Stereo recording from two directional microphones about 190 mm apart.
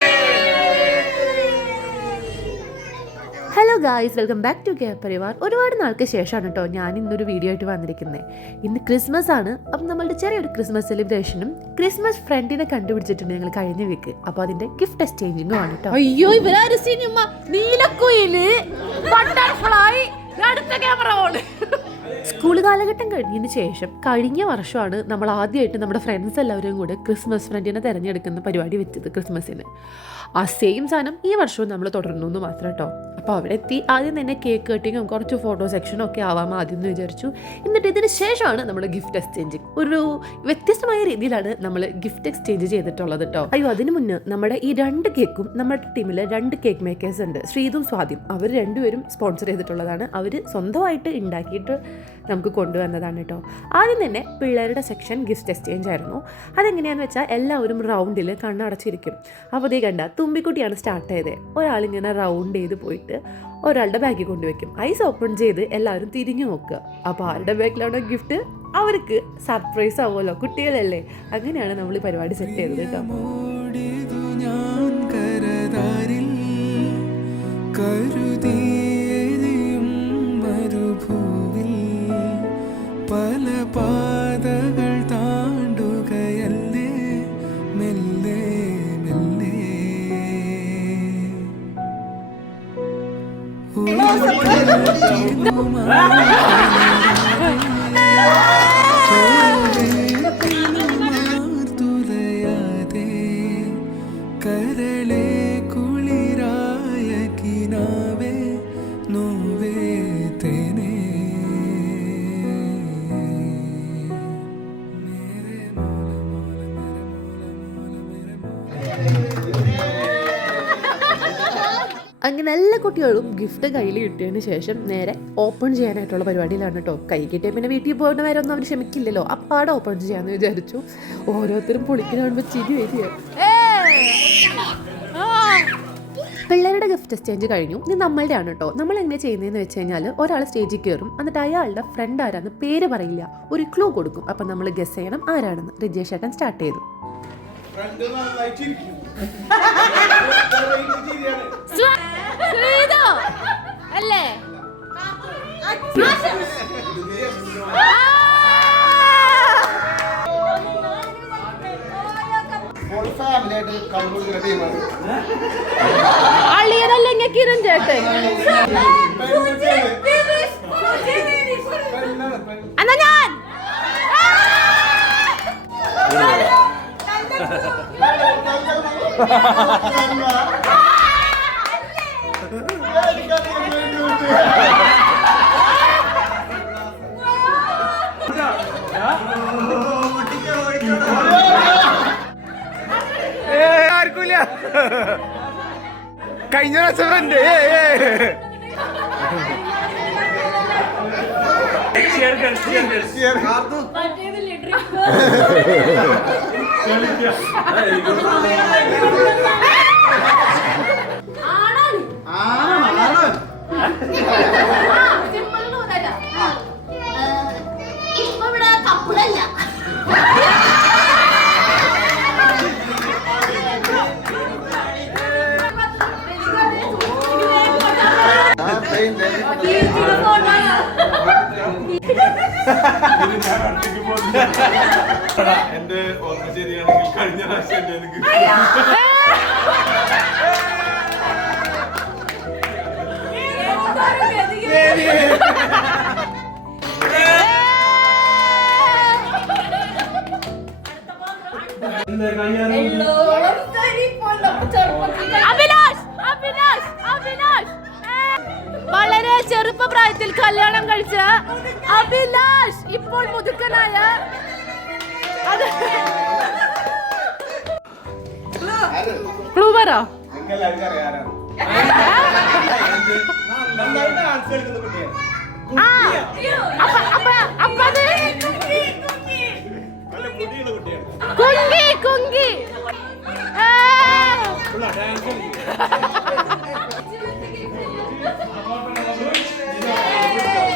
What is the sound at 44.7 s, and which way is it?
Speech, 10° left (ahead or behind).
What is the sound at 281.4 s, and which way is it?
Speech, 5° left (ahead or behind).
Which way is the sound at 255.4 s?
5° left (ahead or behind).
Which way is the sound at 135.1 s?
5° left (ahead or behind).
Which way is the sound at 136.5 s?
10° left (ahead or behind).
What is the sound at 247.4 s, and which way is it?
Music, 20° left (ahead or behind).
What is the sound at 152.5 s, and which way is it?
Speech, 25° left (ahead or behind).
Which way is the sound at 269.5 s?
10° left (ahead or behind).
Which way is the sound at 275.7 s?
15° left (ahead or behind).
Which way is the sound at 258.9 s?
Centre (ahead or behind).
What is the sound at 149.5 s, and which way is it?
A woman's voice, 20° left (ahead or behind).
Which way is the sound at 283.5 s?
5° left (ahead or behind).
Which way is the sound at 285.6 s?
5° left (ahead or behind).